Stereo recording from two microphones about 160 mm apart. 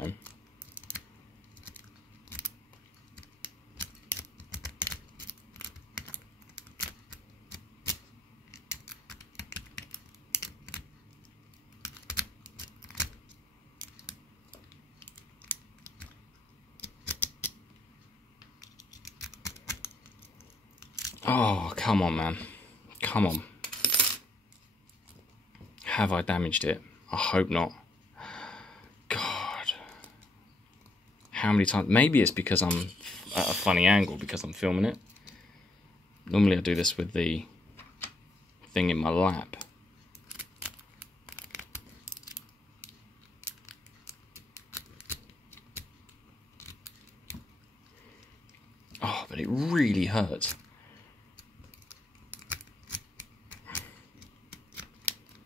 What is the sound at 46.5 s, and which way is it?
Scissors, 15° left (ahead or behind).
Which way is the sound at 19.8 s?
15° left (ahead or behind).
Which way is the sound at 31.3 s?
5° left (ahead or behind).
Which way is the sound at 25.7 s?
5° left (ahead or behind).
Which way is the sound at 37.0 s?
5° left (ahead or behind).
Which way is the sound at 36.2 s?
Centre (ahead or behind).